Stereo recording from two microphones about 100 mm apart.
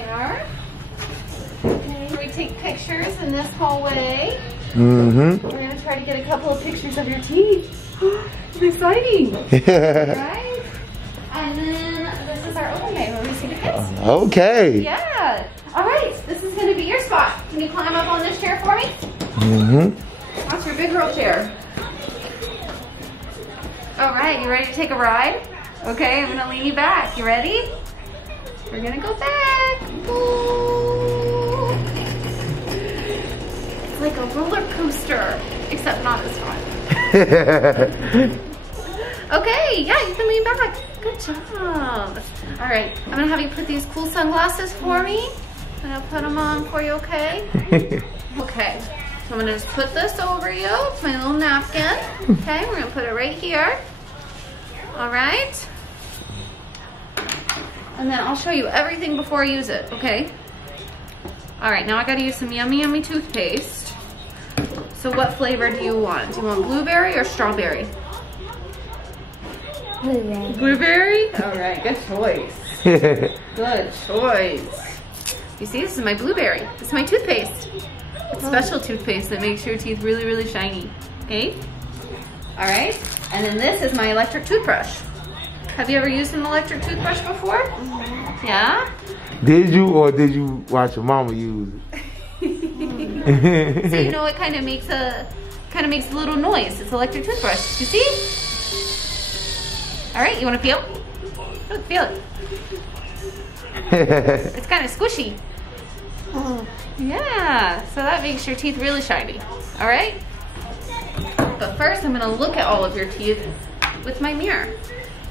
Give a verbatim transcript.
There. Okay, we take pictures in this hallway. Mm-hmm. We're gonna try to get a couple of pictures of your teeth. It's exciting. Right? And then this is our open bay where we see the kids. Uh, okay. Yeah. All right, this is gonna be your spot. Can you climb up on this chair for me? Mm-hmm. That's your big girl chair. All right, you ready to take a ride? Okay, I'm gonna lean you back. You ready? We're gonna go back. Ooh. It's like a roller coaster, except not as fun. Okay, yeah, you can lean back. Good job. All right, I'm gonna have you put these cool sunglasses for me. I'm gonna put them on for you, okay? Okay, so I'm gonna just put this over you. It's my little napkin. Okay, we're gonna put it right here. All right. And then I'll show you everything before I use it, okay? All right, now I gotta use some yummy, yummy toothpaste. So what flavor do you want? Do you want blueberry or strawberry? Blueberry. Blueberry? All right, good choice. Good choice. You see, this is my blueberry. This is my toothpaste. It's special toothpaste that makes your teeth really, really shiny, okay? All right, and then this is my electric toothbrush. Have you ever used an electric toothbrush before? Mm-hmm. Yeah? Did you, or did you watch your mama use it? So you know it kind of makes a kind of makes a little noise. It's an electric toothbrush. You see? All right, you want to feel? Look, feel it. It's kind of squishy. Oh. Yeah, so that makes your teeth really shiny. All right? But first, I'm going to look at all of your teeth with my mirror.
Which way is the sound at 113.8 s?
15° left (ahead or behind).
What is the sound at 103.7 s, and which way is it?
Speech, 15° left (ahead or behind).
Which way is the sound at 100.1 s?
15° right (ahead or behind).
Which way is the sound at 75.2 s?
10° left (ahead or behind).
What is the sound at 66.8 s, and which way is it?
A woman's voice, centre (ahead or behind).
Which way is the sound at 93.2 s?
15° left (ahead or behind).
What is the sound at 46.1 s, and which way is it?
Music, centre (ahead or behind).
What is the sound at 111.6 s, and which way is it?
A woman's voice, 5° left (ahead or behind).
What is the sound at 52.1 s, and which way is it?
A woman's voice, 10° left (ahead or behind).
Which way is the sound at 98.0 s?
15° left (ahead or behind).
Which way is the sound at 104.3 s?
Centre (ahead or behind).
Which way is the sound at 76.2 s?
10° left (ahead or behind).